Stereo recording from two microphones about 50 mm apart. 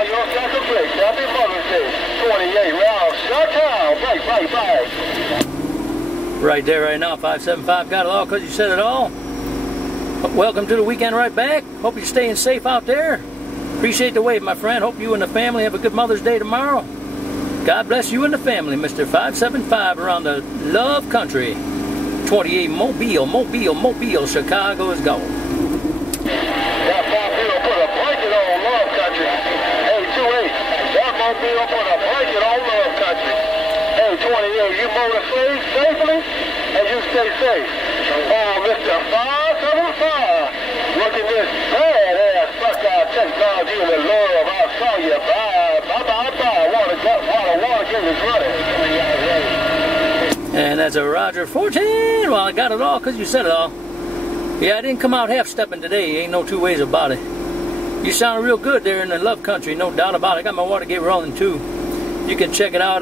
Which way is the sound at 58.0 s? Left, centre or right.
Right.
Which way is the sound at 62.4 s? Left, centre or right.
Right.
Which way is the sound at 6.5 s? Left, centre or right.
Centre.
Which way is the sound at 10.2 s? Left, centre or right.
Right.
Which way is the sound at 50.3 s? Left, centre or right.
Centre.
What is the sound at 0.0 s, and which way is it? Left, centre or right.
Vehicle, centre.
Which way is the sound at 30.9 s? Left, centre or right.
Centre.